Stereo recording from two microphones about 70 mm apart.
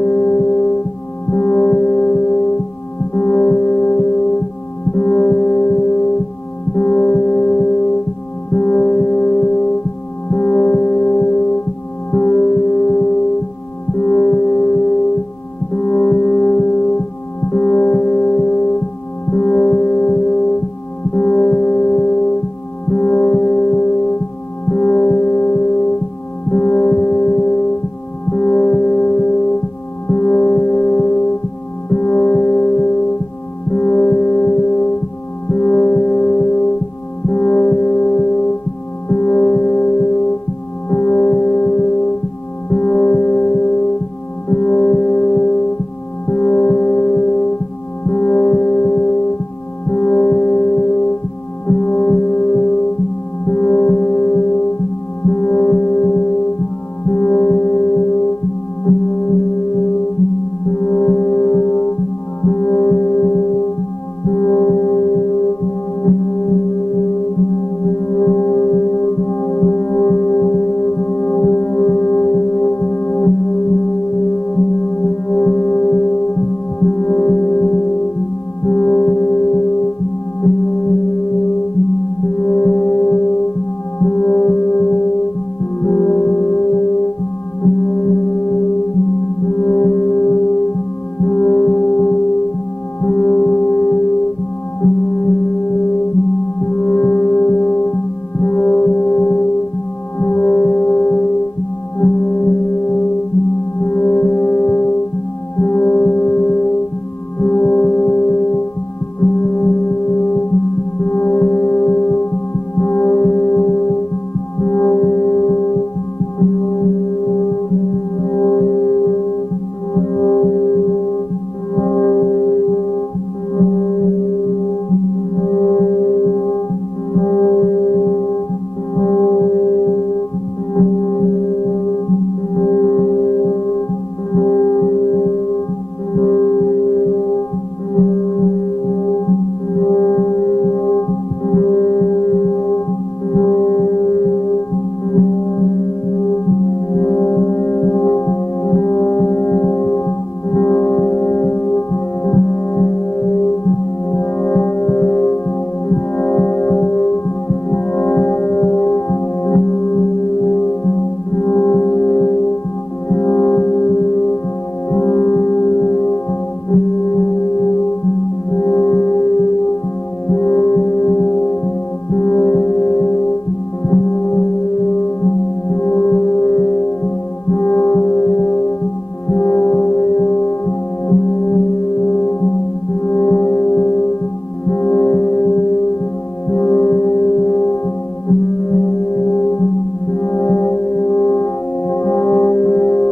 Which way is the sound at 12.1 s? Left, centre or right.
Left.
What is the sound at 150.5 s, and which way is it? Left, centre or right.
Music, left.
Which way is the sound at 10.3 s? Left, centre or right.
Left.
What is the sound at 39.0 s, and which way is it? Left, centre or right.
Singing bowl, left.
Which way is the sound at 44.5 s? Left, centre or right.
Left.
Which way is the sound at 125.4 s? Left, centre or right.
Left.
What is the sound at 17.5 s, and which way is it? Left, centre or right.
Singing bowl, left.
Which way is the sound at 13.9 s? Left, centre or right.
Left.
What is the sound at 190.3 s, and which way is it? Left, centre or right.
Music, left.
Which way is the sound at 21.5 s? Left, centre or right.
Left.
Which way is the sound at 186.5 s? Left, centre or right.
Left.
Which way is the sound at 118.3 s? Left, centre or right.
Left.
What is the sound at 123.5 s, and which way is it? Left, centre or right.
Music, left.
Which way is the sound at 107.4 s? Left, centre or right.
Left.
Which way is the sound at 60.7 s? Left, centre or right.
Left.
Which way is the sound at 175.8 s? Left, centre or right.
Left.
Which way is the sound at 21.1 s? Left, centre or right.
Left.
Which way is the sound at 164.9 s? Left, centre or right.
Left.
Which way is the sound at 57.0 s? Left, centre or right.
Left.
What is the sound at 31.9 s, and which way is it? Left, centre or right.
Music, left.